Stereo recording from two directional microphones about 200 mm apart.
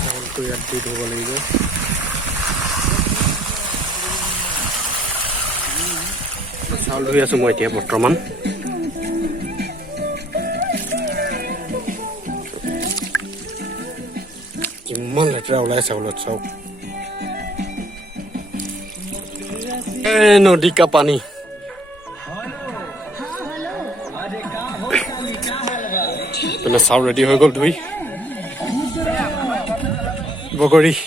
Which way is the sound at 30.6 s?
Centre (ahead or behind).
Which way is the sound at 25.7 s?
45° left (ahead or behind).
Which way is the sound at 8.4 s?
45° right (ahead or behind).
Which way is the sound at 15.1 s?
25° right (ahead or behind).